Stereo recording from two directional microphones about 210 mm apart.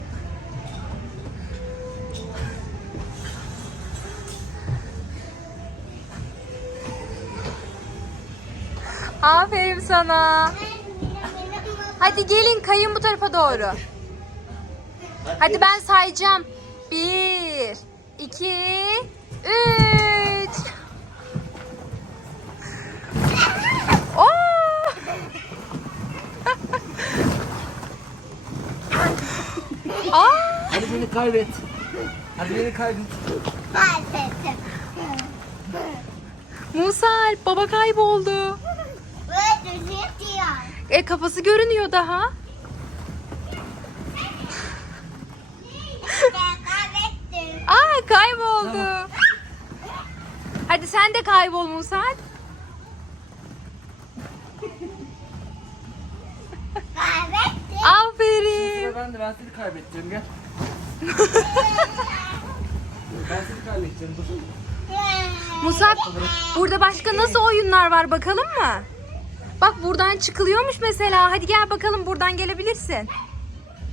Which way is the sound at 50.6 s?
5° right (ahead or behind).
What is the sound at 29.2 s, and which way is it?
Chuckle, centre (ahead or behind).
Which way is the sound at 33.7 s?
Centre (ahead or behind).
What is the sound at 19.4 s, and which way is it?
Babbling, 15° right (ahead or behind).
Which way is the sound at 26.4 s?
5° right (ahead or behind).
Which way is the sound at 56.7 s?
5° right (ahead or behind).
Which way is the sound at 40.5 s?
5° right (ahead or behind).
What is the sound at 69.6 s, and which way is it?
A woman's voice, 20° right (ahead or behind).